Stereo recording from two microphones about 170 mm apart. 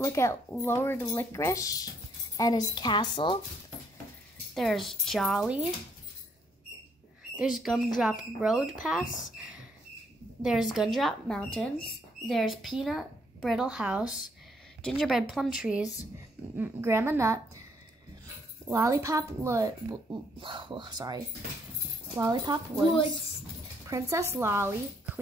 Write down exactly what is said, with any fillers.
look at Lord Licorice and his castle. There's Jolly. There's Gumdrop Road Pass. There's Gumdrop Mountains. There's Peanut Brittle House. Gingerbread Plum Trees. Grandma Nut. Lollipop Lo sorry. Lollipop Woods. Woods. Princess Lolly.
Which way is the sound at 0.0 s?
15° left (ahead or behind).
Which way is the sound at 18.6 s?
15° right (ahead or behind).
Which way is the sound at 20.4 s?
30° right (ahead or behind).